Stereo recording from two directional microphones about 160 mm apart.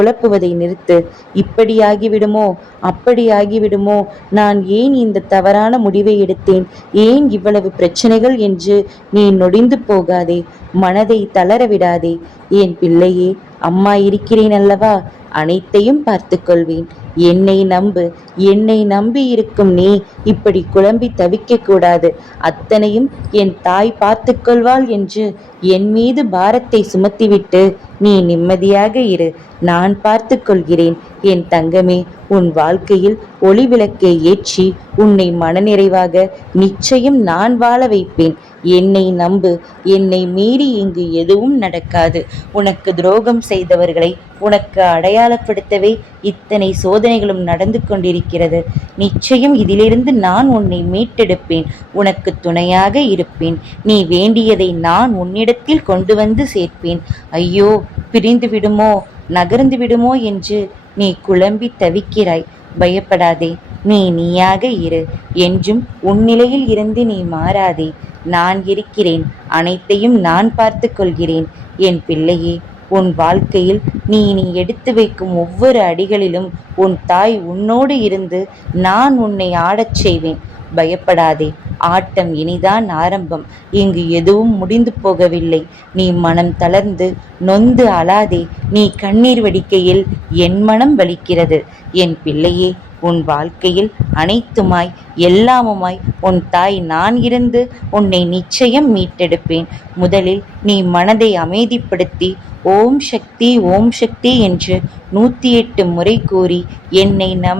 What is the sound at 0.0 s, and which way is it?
Speech, 5° left (ahead or behind).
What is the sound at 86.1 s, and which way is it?
Speech, 15° right (ahead or behind).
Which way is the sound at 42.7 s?
20° right (ahead or behind).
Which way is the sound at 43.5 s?
5° right (ahead or behind).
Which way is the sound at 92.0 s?
10° left (ahead or behind).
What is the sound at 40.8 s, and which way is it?
A woman's voice, centre (ahead or behind).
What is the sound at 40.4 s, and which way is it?
Speech, 20° right (ahead or behind).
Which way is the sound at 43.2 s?
20° right (ahead or behind).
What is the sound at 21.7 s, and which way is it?
A woman's voice, centre (ahead or behind).